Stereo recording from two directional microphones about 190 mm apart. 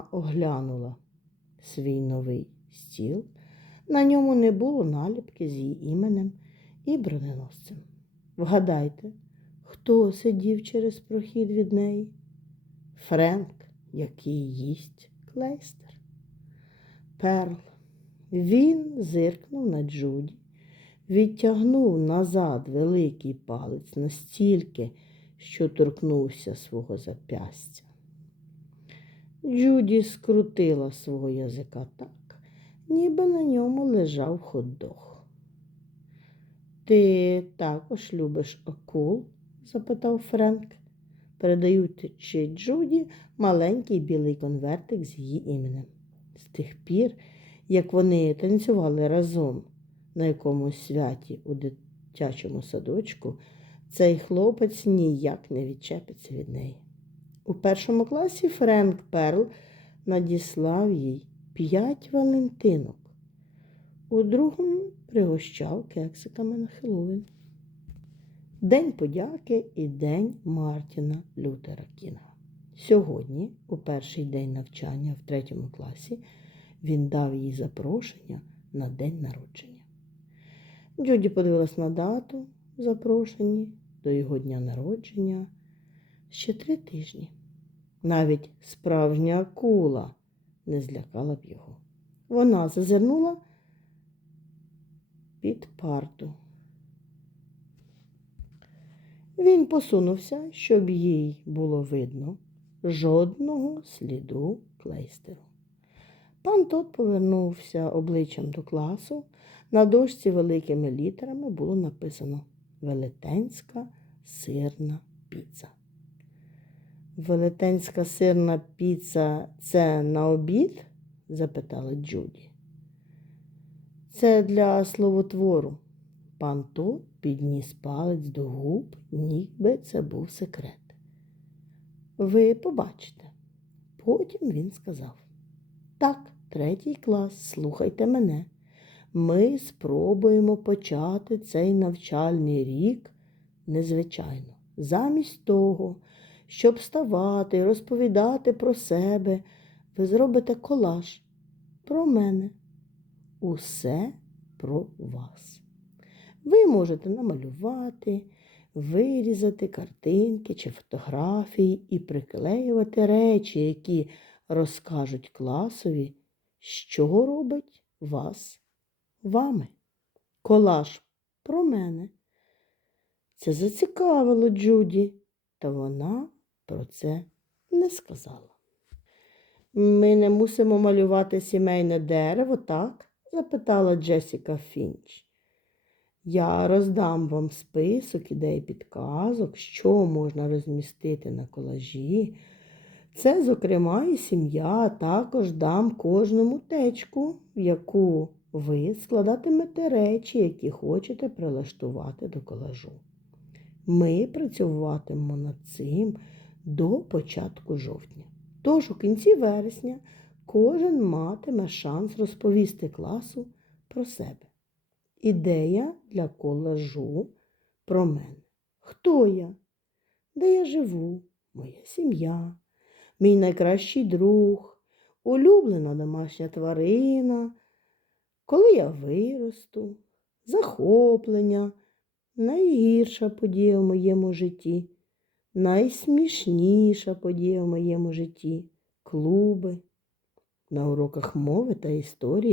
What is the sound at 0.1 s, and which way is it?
Speech, 25° left (ahead or behind).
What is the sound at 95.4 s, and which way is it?
Speech, 25° left (ahead or behind).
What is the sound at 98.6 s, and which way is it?
Speech, 30° left (ahead or behind).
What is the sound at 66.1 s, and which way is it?
Speech, 30° left (ahead or behind).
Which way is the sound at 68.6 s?
25° left (ahead or behind).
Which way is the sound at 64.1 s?
30° left (ahead or behind).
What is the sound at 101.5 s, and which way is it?
Speech, 30° left (ahead or behind).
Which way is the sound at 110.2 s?
30° left (ahead or behind).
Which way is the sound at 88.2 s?
25° left (ahead or behind).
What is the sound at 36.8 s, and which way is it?
Speech, 25° left (ahead or behind).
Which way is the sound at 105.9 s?
30° left (ahead or behind).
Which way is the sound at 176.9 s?
30° left (ahead or behind).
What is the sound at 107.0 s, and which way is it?
Speech, 30° left (ahead or behind).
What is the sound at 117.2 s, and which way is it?
Speech, 30° left (ahead or behind).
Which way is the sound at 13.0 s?
25° left (ahead or behind).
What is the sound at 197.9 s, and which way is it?
A woman's voice, 35° left (ahead or behind).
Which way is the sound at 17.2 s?
25° left (ahead or behind).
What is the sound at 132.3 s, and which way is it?
Speech, 25° left (ahead or behind).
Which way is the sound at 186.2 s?
25° left (ahead or behind).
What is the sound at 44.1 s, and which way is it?
Speech, 25° left (ahead or behind).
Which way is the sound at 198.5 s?
25° left (ahead or behind).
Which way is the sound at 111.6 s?
25° left (ahead or behind).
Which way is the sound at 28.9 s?
25° left (ahead or behind).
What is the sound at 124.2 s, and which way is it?
Speech, 25° left (ahead or behind).